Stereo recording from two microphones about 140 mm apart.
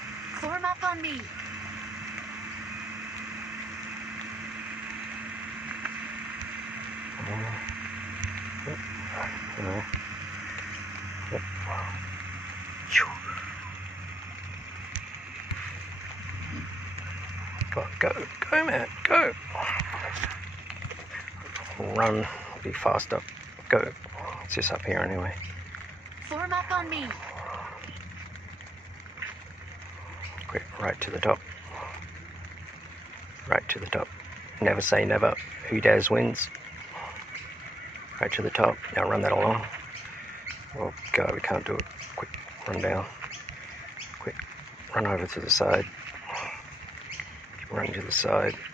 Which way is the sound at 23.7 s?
Centre (ahead or behind).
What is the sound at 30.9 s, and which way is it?
Speech, 15° right (ahead or behind).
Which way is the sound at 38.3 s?
15° right (ahead or behind).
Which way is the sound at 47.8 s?
15° right (ahead or behind).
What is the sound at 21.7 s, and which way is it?
Speech, centre (ahead or behind).